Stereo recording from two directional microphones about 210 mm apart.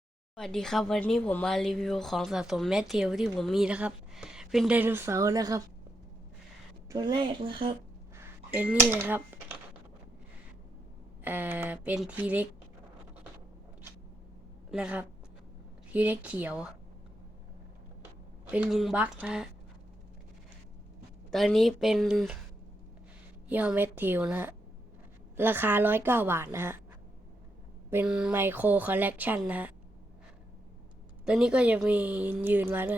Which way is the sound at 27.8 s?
5° right (ahead or behind).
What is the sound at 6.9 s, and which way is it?
Speech, 20° right (ahead or behind).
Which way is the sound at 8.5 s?
10° right (ahead or behind).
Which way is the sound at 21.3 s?
Centre (ahead or behind).